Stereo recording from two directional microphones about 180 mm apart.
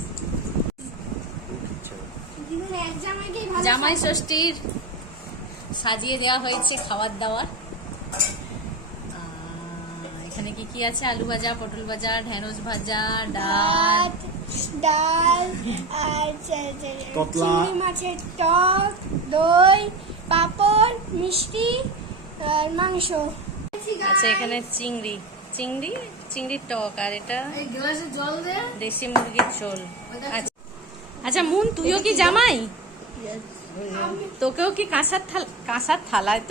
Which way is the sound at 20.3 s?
35° right (ahead or behind).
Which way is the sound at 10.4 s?
25° left (ahead or behind).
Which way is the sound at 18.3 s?
35° right (ahead or behind).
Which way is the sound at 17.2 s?
20° right (ahead or behind).